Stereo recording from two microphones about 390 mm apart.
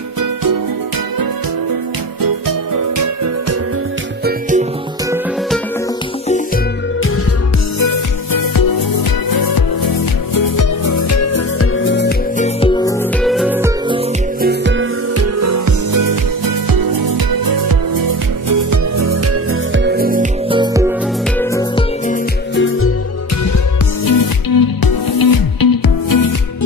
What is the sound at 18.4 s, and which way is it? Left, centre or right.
Music, right.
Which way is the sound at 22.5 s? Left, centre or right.
Left.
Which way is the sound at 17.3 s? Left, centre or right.
Right.